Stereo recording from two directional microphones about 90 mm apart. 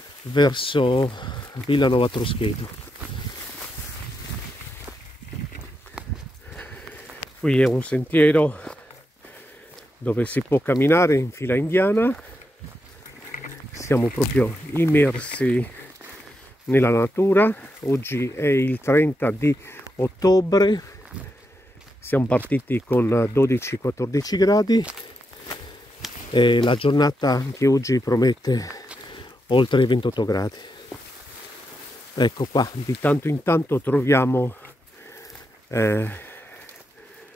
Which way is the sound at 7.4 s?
10° left (ahead or behind).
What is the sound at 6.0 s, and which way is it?
Livestock, 10° right (ahead or behind).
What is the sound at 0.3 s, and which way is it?
Speech, 60° left (ahead or behind).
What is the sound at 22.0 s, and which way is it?
Speech, 20° left (ahead or behind).